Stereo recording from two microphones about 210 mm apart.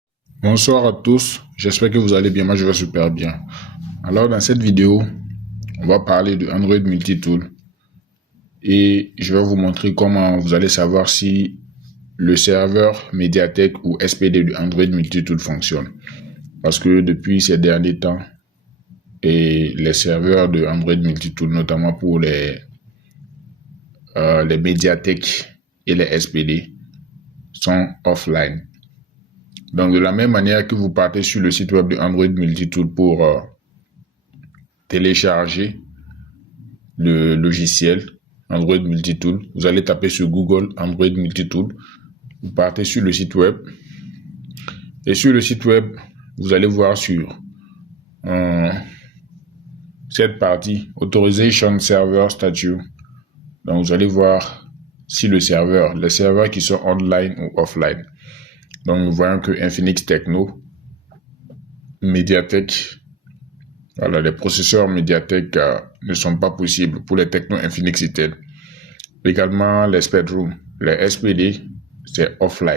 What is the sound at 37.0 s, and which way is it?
Speech, 50° right (ahead or behind).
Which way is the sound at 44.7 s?
50° right (ahead or behind).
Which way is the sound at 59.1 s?
45° right (ahead or behind).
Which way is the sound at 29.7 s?
55° right (ahead or behind).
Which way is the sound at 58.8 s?
60° right (ahead or behind).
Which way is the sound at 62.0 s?
45° right (ahead or behind).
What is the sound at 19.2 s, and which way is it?
Speech, 50° right (ahead or behind).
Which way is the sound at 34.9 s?
50° right (ahead or behind).